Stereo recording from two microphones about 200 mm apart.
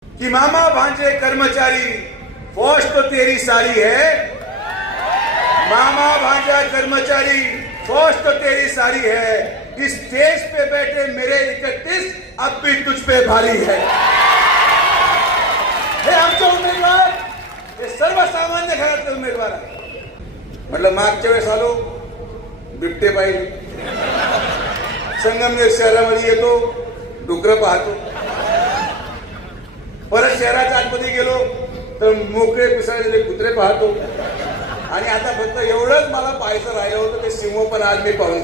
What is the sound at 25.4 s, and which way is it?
A man's voice, 15° left (ahead or behind).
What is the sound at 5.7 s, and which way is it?
A man's voice, 15° left (ahead or behind).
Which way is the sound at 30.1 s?
15° left (ahead or behind).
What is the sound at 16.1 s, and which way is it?
A man's voice, 15° left (ahead or behind).